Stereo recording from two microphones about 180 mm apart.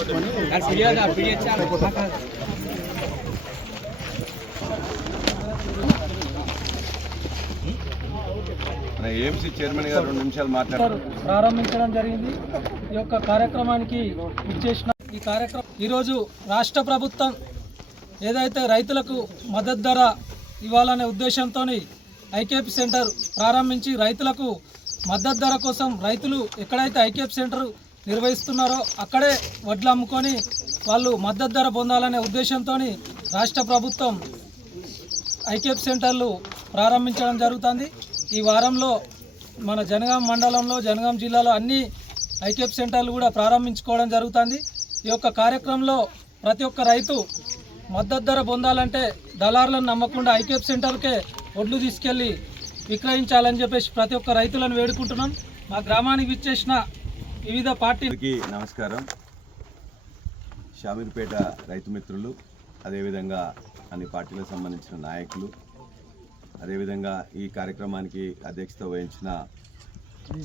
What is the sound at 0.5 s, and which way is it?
Speech, 80° right.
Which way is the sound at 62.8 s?
10° right (ahead or behind).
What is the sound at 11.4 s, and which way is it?
Speech, 65° right (ahead or behind).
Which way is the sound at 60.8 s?
10° right (ahead or behind).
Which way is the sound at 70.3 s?
10° left (ahead or behind).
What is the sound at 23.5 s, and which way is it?
Speech, centre (ahead or behind).